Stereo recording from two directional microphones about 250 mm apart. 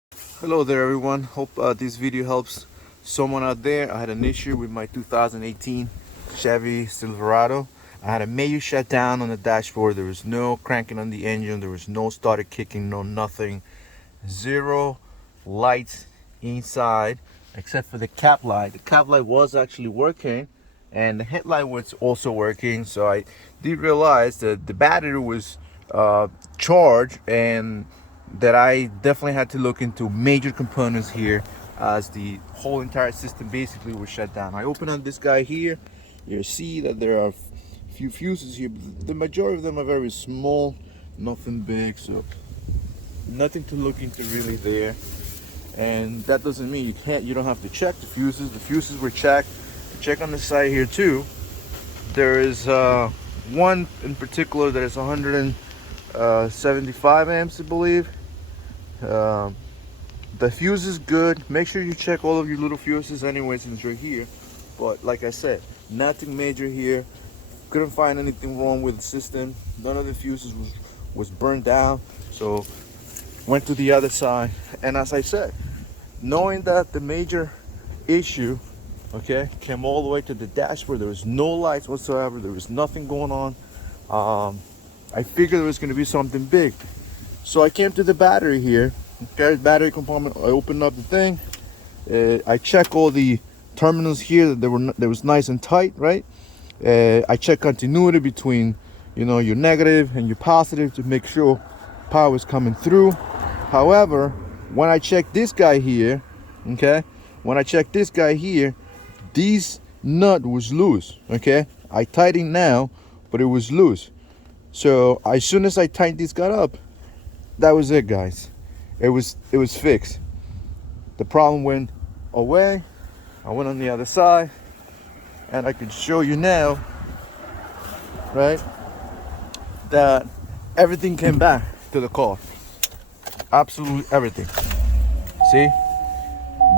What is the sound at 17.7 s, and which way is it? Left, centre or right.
Speech, centre.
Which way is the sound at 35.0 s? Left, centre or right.
Right.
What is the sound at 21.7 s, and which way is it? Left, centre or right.
Speech, centre.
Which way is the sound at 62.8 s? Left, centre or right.
Centre.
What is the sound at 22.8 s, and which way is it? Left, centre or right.
Speech, centre.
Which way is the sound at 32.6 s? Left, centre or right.
Centre.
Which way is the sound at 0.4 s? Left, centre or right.
Centre.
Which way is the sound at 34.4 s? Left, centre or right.
Centre.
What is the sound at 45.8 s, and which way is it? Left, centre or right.
Speech, right.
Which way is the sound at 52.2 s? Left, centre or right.
Centre.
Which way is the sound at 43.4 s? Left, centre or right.
Right.